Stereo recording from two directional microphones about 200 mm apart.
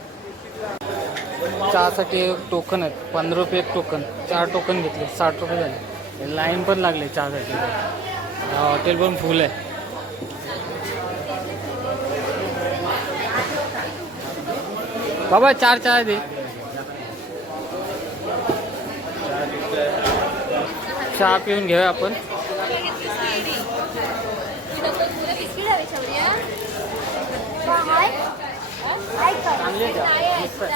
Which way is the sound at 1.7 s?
15° right (ahead or behind).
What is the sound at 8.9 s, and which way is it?
Speech, 35° right (ahead or behind).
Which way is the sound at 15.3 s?
10° right (ahead or behind).